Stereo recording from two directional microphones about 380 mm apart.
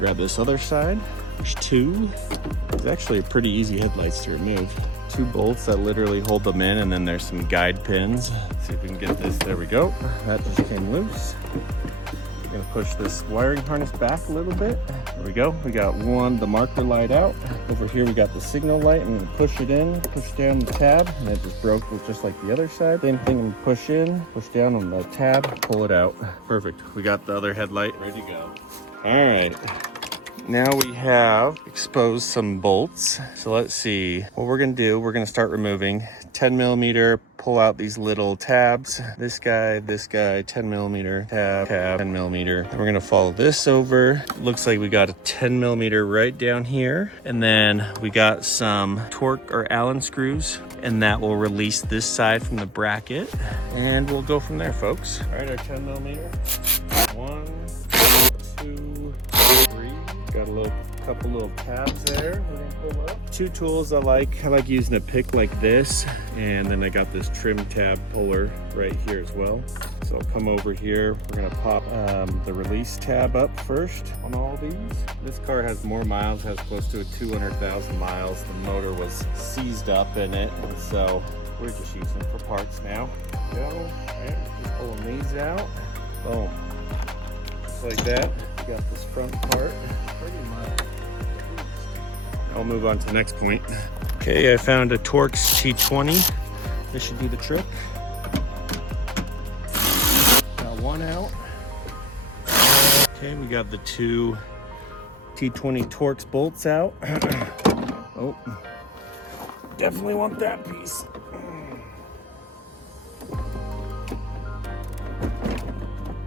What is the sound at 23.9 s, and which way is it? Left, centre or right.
Speech, right.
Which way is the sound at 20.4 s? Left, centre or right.
Right.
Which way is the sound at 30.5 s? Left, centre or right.
Centre.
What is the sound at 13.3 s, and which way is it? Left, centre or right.
Speech, centre.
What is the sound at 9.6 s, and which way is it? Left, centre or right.
Speech, centre.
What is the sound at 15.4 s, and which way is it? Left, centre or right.
Speech, centre.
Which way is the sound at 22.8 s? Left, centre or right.
Right.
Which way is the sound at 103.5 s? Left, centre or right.
Centre.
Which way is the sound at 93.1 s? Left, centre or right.
Right.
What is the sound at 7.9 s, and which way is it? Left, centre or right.
Speech, centre.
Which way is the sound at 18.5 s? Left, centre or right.
Right.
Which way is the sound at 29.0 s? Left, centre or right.
Centre.